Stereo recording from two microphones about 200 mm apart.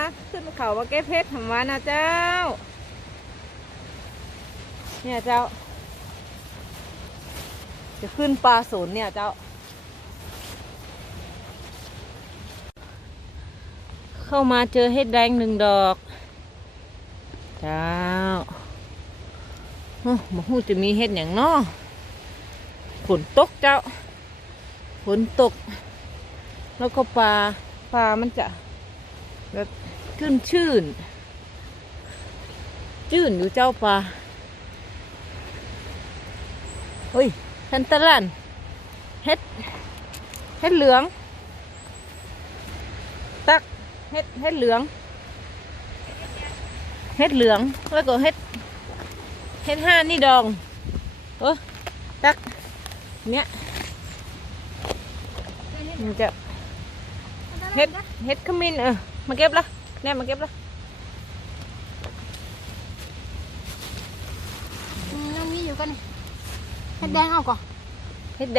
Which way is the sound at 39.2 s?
10° left (ahead or behind).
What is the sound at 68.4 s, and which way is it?
Speech, 5° left (ahead or behind).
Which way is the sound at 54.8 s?
15° left (ahead or behind).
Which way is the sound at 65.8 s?
25° left (ahead or behind).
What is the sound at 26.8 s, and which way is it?
Speech, 10° left (ahead or behind).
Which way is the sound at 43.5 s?
15° left (ahead or behind).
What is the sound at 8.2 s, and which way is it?
Speech, 15° left (ahead or behind).